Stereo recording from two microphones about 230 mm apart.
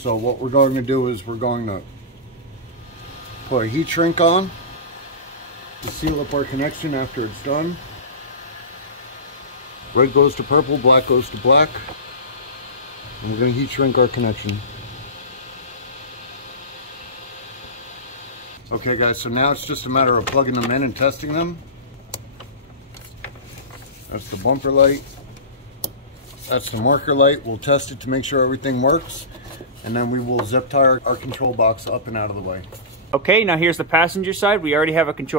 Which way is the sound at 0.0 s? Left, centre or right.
Left.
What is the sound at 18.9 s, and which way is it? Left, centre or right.
Speech, left.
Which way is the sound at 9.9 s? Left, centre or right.
Left.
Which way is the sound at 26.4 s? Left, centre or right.
Left.